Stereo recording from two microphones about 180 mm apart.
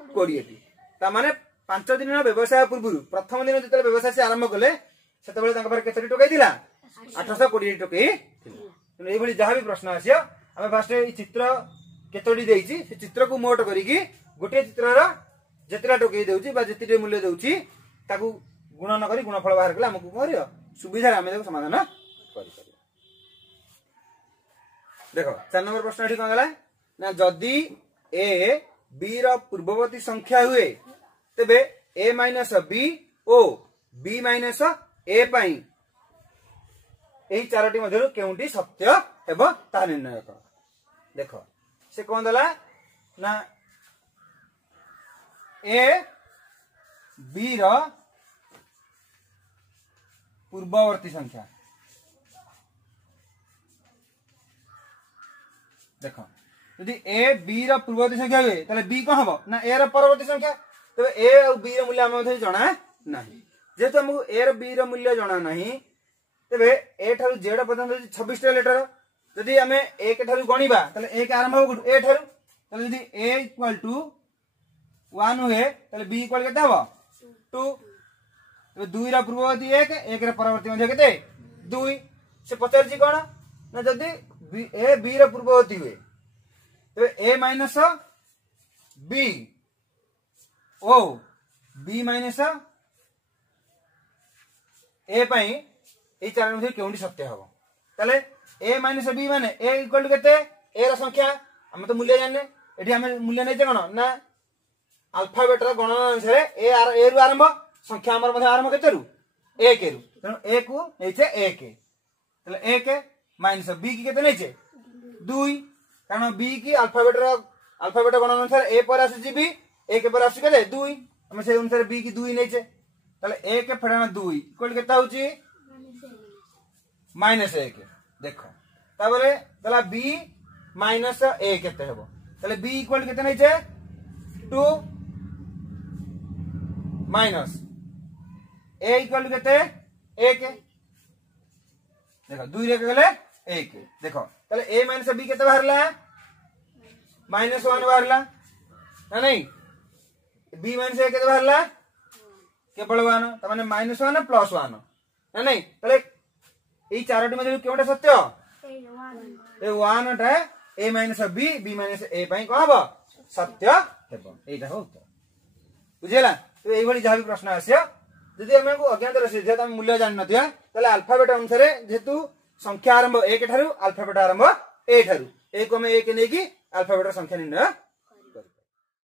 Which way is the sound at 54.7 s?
65° right (ahead or behind).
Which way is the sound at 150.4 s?
20° left (ahead or behind).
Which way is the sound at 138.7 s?
20° left (ahead or behind).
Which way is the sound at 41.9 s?
15° left (ahead or behind).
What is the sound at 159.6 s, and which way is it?
A man's voice, 15° left (ahead or behind).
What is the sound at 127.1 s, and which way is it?
A man's voice, 25° left (ahead or behind).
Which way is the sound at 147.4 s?
15° left (ahead or behind).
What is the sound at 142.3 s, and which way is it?
Speech, 15° left (ahead or behind).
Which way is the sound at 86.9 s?
20° left (ahead or behind).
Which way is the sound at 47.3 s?
25° left (ahead or behind).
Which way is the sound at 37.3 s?
10° left (ahead or behind).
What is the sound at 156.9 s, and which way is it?
A man's voice, 10° left (ahead or behind).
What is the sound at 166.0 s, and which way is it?
A man's voice, 15° left (ahead or behind).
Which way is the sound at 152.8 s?
5° left (ahead or behind).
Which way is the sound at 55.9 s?
15° left (ahead or behind).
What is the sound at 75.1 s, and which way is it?
A man's voice, 25° left (ahead or behind).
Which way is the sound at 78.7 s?
25° left (ahead or behind).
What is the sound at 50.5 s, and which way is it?
A man's voice, 20° left (ahead or behind).